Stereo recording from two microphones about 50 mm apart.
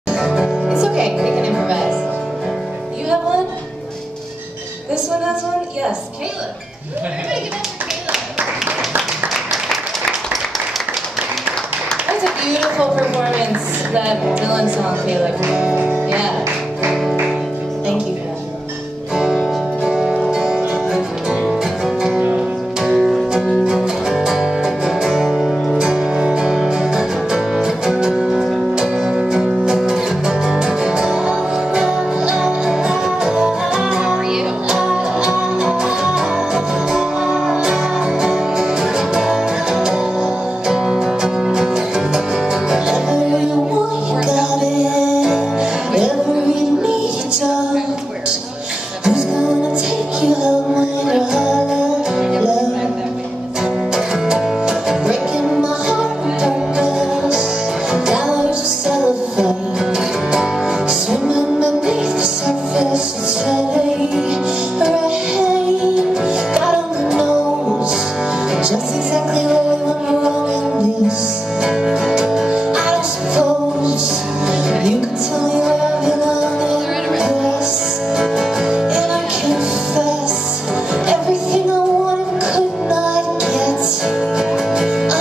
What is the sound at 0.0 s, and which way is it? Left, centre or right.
Music, centre.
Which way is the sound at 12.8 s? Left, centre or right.
Right.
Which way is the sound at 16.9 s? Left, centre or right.
Centre.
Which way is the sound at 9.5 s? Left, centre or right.
Centre.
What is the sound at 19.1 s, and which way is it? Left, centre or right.
Music, centre.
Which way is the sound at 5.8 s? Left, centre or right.
Centre.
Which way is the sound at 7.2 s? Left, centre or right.
Centre.